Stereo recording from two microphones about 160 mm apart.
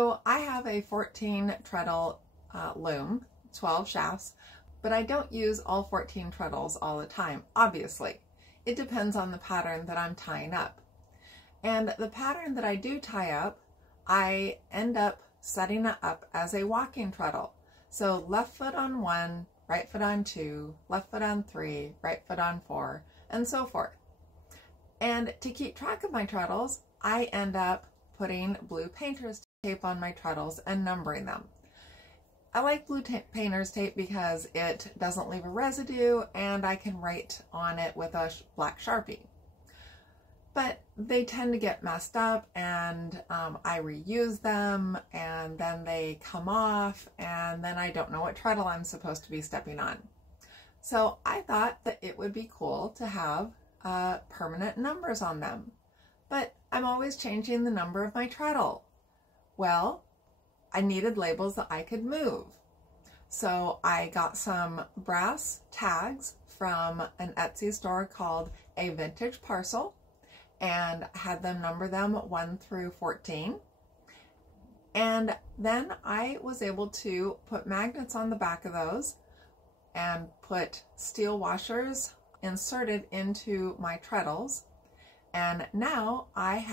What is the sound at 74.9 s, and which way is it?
Speech, 20° left (ahead or behind).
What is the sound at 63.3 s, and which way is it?
Speech, 20° left (ahead or behind).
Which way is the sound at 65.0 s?
20° left (ahead or behind).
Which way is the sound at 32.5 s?
20° left (ahead or behind).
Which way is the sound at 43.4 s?
20° left (ahead or behind).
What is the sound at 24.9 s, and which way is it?
Speech, 20° left (ahead or behind).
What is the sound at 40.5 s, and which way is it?
Speech, 20° left (ahead or behind).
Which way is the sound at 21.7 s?
20° left (ahead or behind).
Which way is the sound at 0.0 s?
20° left (ahead or behind).